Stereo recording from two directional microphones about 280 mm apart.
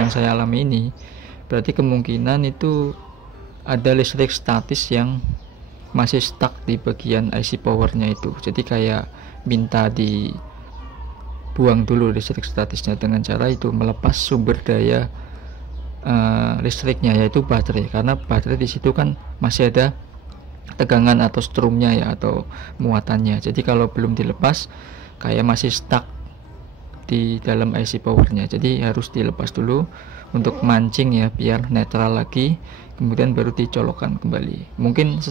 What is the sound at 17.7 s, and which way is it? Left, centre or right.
Speech, right.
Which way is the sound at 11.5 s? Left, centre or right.
Right.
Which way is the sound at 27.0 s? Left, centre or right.
Right.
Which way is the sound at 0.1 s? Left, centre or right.
Right.